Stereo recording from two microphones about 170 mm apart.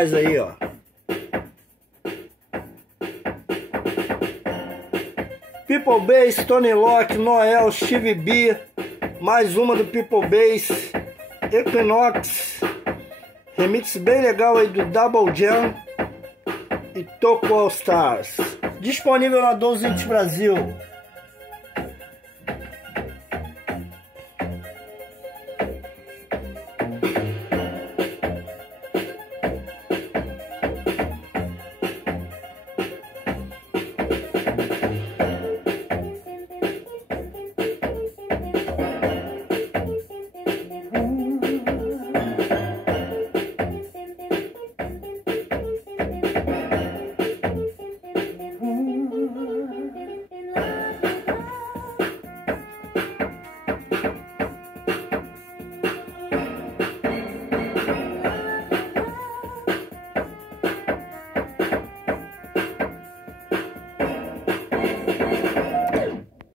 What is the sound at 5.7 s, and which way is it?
Speech, 15° left (ahead or behind).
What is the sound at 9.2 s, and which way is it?
Speech, 15° left (ahead or behind).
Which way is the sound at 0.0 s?
10° left (ahead or behind).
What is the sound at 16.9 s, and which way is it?
Speech, 15° left (ahead or behind).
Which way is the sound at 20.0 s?
10° left (ahead or behind).